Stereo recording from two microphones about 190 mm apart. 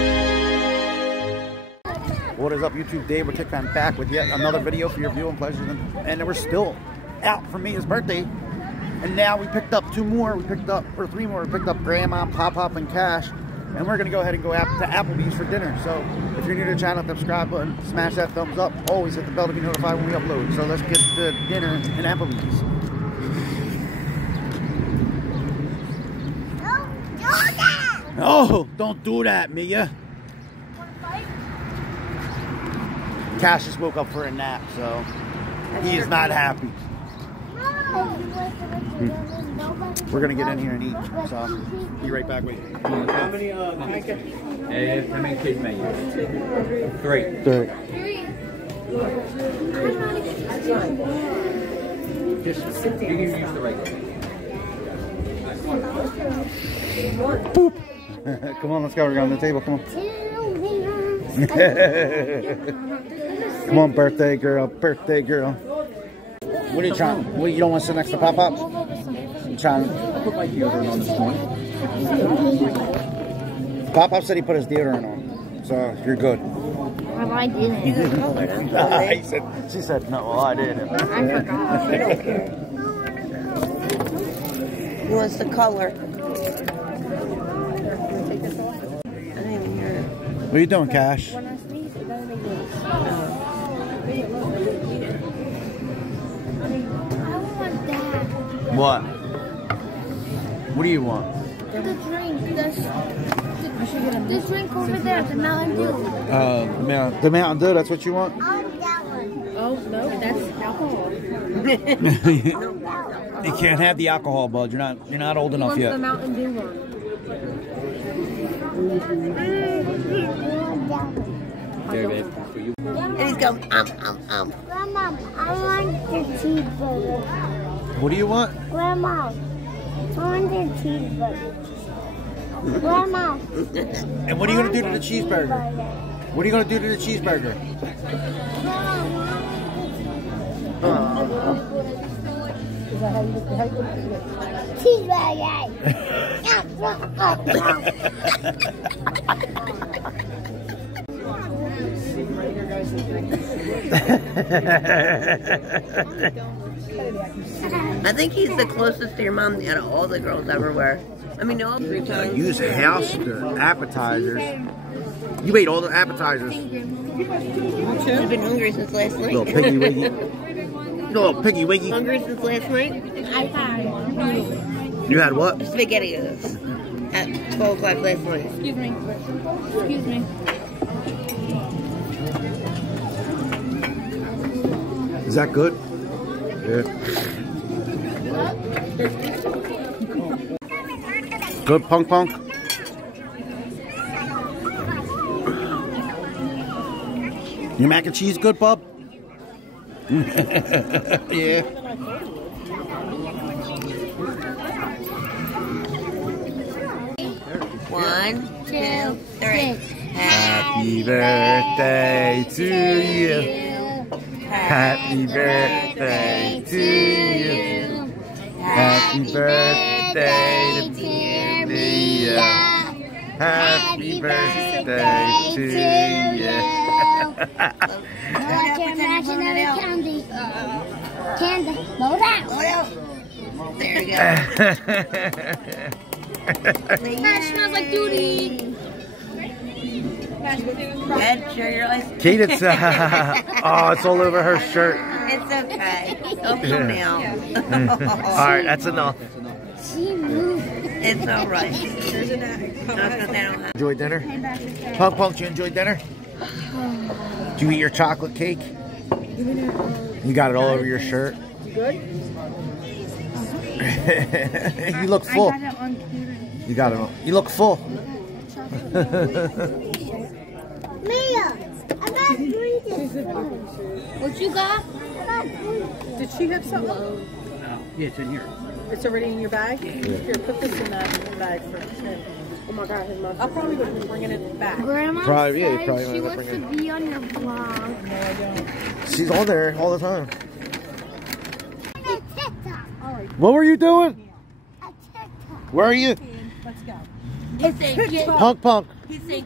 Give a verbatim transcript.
What is up, YouTube? Dave Reticman back with yet another video for your viewing pleasure. And we're still out for Mia's birthday. And now we picked up two more. We picked up, or three more. We picked up Grandma, Pop Pop, and Cash. And we're going to go ahead and go out to Applebee's for dinner. So if you're new to the channel, subscribe button, smash that thumbs up. Always hit the bell to be notified when we upload. So let's get to dinner in Applebee's. Don't do that! Oh, don't do that, Mia. Cash just woke up for a nap, so he is not happy. We're gonna get in here and eat, so be right back with you. How many uh, pancakes? Uh, how many kids made you? Three. Three. Just you can use the regular. Boop. Come on, let's go. We're going to the table. Come on. Come on, birthday girl, birthday girl. What are you trying? What, you don't want to sit next to Pop Pop? I'm trying to put my deodorant on this morning. Pop Pop said he put his deodorant on, so you're good. Well, I didn't. Nah, he said, she said, no, well, I didn't. I forgot. He wants the color. What are you doing, Cash? What? What do you want? The drink. That's, the, the drink over there, the Mountain Dew. Uh, the Mountain, the Mountain Dew, that's what you want? Oh, that one. Oh, no, that's alcohol. You can't have the alcohol, bud. You're not, you're not old enough yet. The Mountain Dew one. There, babe. And he's going, um, um, um. Grandma, I want the cheeseburger. What do you want? Grandma, I want the cheeseburger. Grandma. And what are you going to do to the cheeseburger? What are you going to do to the cheeseburger? Cheeseburger. I think he's the closest to your mom out of all the girls everywhere. I mean, no. Uh, use house the appetizers. You ate all the appetizers. You've been hungry since last night. Little piggy wiggy. Little piggy wiggy. Hungry since last night? I had. You had what? SpaghettiOs at twelve o'clock last night. Excuse me. Excuse me. Is that good? Yeah. Good, Punk Punk? Your mac and cheese good, bub? Yeah. One, two, three. Happy birthday to you. Happy birthday to you. Happy birthday to Mia. Happy birthday to you. Imaginary candy. Candy. Load out. Load out. There you go. That smells like duty. Ed, show your eyes. Kate, it's uh, oh, it's all over her shirt. It's okay. Open yeah. now. All right, that's enough. It's all right. Enjoy dinner. Punk Punk, you enjoy dinner? Did you eat your chocolate cake? You got it all over your shirt. You good? You look full. You got it on. You look full. Mia, I got drinks. What you got? Did she have something? Uh, yeah, it's in here. It's already in your bag? Yeah. Here, put this in that bag for him. Oh my God, his mom. I probably would have been bringing it back. Grandma probably, yeah, you probably she wants to be on your vlog. No, I don't. She's on there all the time. What were you doing? Where are you? Let's go. Punk Punk.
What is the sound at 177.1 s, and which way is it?
Speech, 55° left (ahead or behind).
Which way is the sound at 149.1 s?
70° left (ahead or behind).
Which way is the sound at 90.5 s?
40° left (ahead or behind).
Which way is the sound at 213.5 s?
50° left (ahead or behind).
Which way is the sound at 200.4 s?
35° left (ahead or behind).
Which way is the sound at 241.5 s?
90° left.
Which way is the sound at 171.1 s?
20° left (ahead or behind).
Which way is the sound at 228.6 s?
45° left (ahead or behind).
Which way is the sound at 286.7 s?
55° right (ahead or behind).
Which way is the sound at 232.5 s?
55° left (ahead or behind).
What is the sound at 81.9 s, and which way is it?
A man's voice, 5° left (ahead or behind).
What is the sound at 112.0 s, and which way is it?
Speech, 35° left (ahead or behind).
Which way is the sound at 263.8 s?
15° left (ahead or behind).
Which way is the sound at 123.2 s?
90° left.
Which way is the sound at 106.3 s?
30° left (ahead or behind).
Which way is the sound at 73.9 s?
Centre (ahead or behind).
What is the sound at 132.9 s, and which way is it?
A woman's voice, 5° left (ahead or behind).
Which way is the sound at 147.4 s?
30° left (ahead or behind).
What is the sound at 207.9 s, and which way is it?
Speech, 50° left (ahead or behind).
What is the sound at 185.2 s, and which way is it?
Speech, 15° left (ahead or behind).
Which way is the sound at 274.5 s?
25° right (ahead or behind).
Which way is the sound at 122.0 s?
60° right (ahead or behind).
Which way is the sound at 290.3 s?
55° right (ahead or behind).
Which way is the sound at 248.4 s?
5° left (ahead or behind).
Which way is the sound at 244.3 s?
5° left (ahead or behind).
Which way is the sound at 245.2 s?
55° left (ahead or behind).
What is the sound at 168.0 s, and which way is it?
Speech, 55° left (ahead or behind).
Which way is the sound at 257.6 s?
10° left (ahead or behind).